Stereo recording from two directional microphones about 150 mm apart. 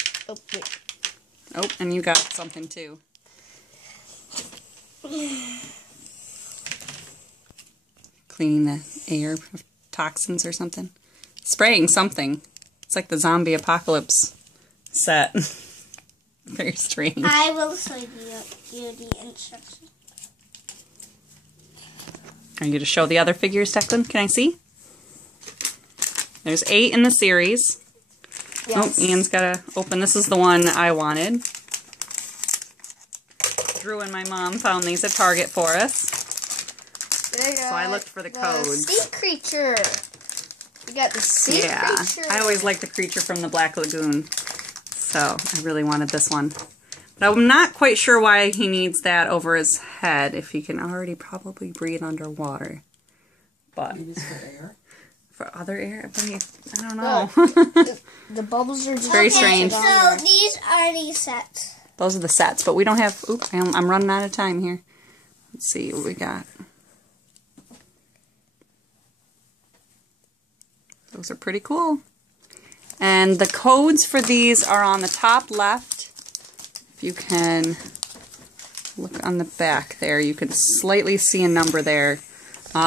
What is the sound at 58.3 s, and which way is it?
Child singing, 35° left (ahead or behind).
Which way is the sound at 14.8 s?
15° left (ahead or behind).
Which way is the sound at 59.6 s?
35° left (ahead or behind).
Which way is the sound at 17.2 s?
15° left (ahead or behind).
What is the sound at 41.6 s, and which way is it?
Speech, centre (ahead or behind).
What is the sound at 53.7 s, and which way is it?
Speech, 5° left (ahead or behind).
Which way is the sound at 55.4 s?
Centre (ahead or behind).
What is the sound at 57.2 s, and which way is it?
Speech, 15° right (ahead or behind).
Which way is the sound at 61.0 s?
30° left (ahead or behind).